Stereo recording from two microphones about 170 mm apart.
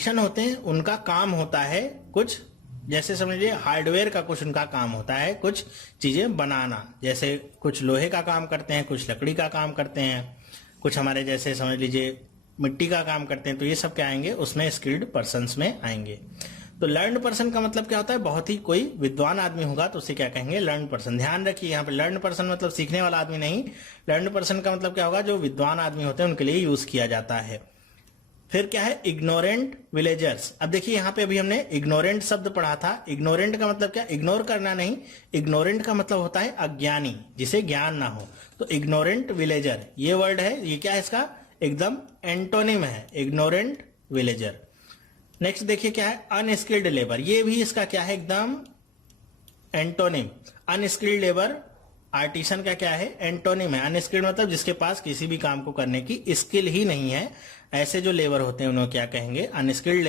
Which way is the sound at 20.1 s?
50° left (ahead or behind).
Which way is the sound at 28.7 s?
55° left (ahead or behind).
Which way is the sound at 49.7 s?
50° left (ahead or behind).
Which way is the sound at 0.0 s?
55° left (ahead or behind).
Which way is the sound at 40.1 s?
50° left (ahead or behind).